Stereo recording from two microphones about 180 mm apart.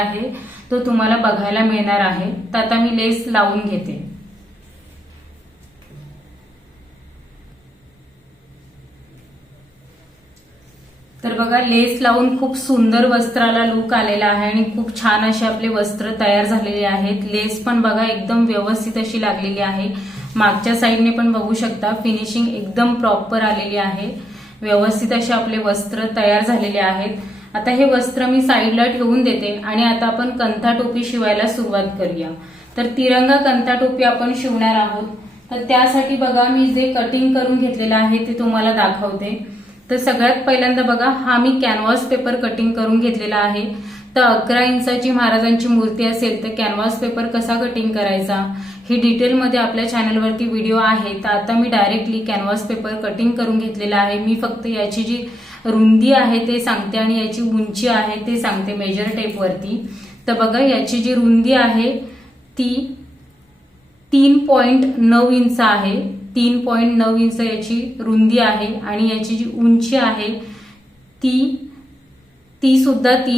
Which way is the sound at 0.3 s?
10° right (ahead or behind).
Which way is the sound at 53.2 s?
Centre (ahead or behind).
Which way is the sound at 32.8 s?
5° right (ahead or behind).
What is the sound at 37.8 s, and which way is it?
A woman's voice, 15° left (ahead or behind).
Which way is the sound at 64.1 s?
Centre (ahead or behind).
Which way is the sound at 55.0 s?
Centre (ahead or behind).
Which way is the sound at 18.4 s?
Centre (ahead or behind).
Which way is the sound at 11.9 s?
Centre (ahead or behind).